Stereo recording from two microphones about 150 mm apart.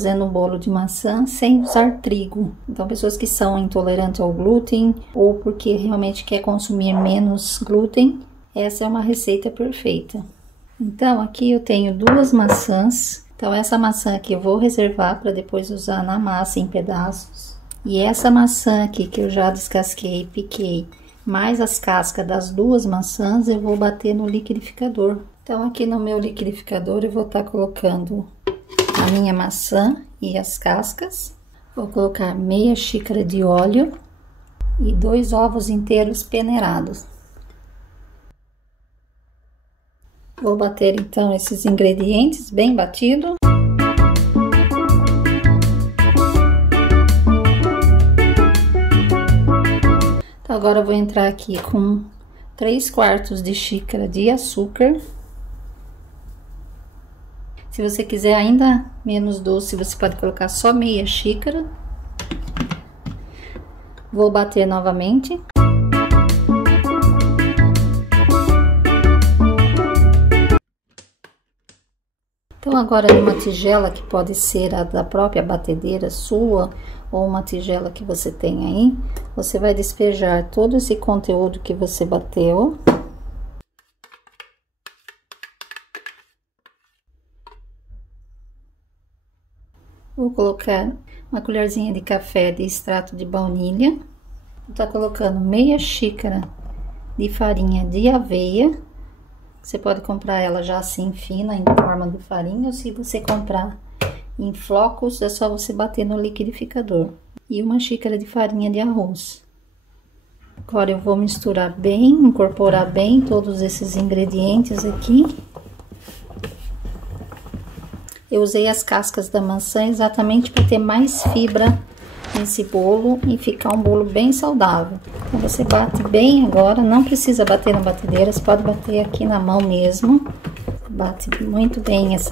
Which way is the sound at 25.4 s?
50° right (ahead or behind).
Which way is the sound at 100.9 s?
80° right.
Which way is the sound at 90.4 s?
45° right (ahead or behind).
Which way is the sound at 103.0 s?
45° right (ahead or behind).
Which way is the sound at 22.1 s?
35° right (ahead or behind).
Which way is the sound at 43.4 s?
Centre (ahead or behind).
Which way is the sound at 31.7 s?
30° right (ahead or behind).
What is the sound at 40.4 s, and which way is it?
Speech, 40° right (ahead or behind).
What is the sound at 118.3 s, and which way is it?
A woman's voice, 35° right (ahead or behind).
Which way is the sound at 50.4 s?
40° right (ahead or behind).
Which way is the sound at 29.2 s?
55° right (ahead or behind).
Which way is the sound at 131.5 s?
40° right (ahead or behind).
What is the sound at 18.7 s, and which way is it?
Speech, 35° right (ahead or behind).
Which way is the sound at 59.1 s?
60° right (ahead or behind).